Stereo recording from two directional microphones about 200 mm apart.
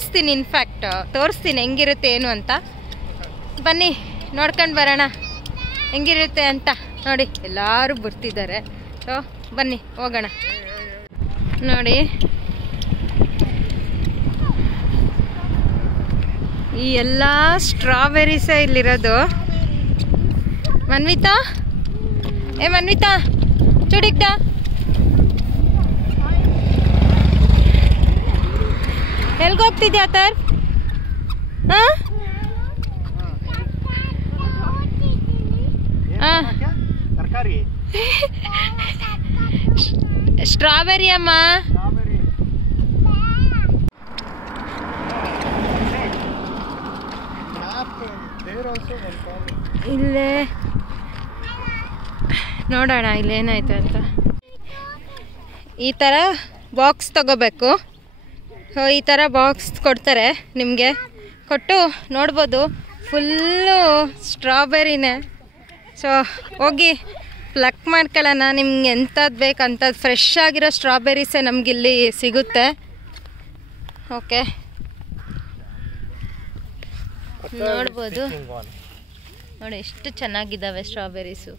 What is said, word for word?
ತೋರಿಸ್ತೀನಿ, ಇನ್ಫ್ಯಾಕ್ಟ್ ತೋರಿಸ್ತೀನಿ ಹೆಂಗಿರುತ್ತೆ ಏನು ಅಂತ. ಬನ್ನಿ ನೋಡ್ಕೊಂಡು ಬರೋಣ ಹೆಂಗಿರುತ್ತೆ ಅಂತ. ನೋಡಿ ಎಲ್ಲರೂ ಬರ್ತಿದ್ದಾರೆ, ಸೊ ಬನ್ನಿ ಹೋಗೋಣ. ನೋಡಿ ಈ ಎಲ್ಲ ಸ್ಟ್ರಾಬೆರೀಸೇ ಇಲ್ಲಿರೋದು. ಮನ್ವಿತಾ, ಏ ಮನ್ವಿತಾ ಚೂಡಿಕ್ಟ, ಎಲ್ಗೋಗ್ತಿದ್ಯಾ ತರ್? ಹಾಂ ಸ್ಟ್ರಾಬೆರಿ ಅಮ್ಮ. ಇಲ್ಲೇ ನೋಡೋಣ ಇಲ್ಲೇನಾಯ್ತು ಅಂತ. ಈ ಥರ ಬಾಕ್ಸ್ ತಗೋಬೇಕು. ಸೊ ಈ ಥರ ಬಾಕ್ಸ್ ಕೊಡ್ತಾರೆ ನಿಮಗೆ, ಕೊಟ್ಟು ನೋಡ್ಬೋದು ಫುಲ್ಲು ಸ್ಟ್ರಾಬೆರಿನೇ. ಸೊ ಹೋಗಿ ಪ್ಲಕ್ ಮಾಡ್ಕೊಳ್ಳೋಣ. ನಿಮ್ಗೆ ಎಂಥದ್ದು ಬೇಕು ಅಂಥದ್ದು ಫ್ರೆಶ್ ಆಗಿರೋ ಸ್ಟ್ರಾಬೆರೀಸೇ ನಮಗಿಲ್ಲಿ ಸಿಗುತ್ತೆ. ಓಕೆ ನೋಡ್ಬೋದು, ನೋಡಿ ಎಷ್ಟು ಚೆನ್ನಾಗಿದ್ದಾವೆ ಸ್ಟ್ರಾಬೆರೀಸು.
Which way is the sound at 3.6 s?
5° right (ahead or behind).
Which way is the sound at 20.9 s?
10° right (ahead or behind).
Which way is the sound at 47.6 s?
55° left (ahead or behind).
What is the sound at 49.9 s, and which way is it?
Speech, 10° right (ahead or behind).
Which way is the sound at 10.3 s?
20° right (ahead or behind).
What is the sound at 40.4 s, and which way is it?
Speech, 5° right (ahead or behind).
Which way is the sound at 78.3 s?
20° right (ahead or behind).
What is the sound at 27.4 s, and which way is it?
Vehicle, 25° right (ahead or behind).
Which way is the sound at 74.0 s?
5° left (ahead or behind).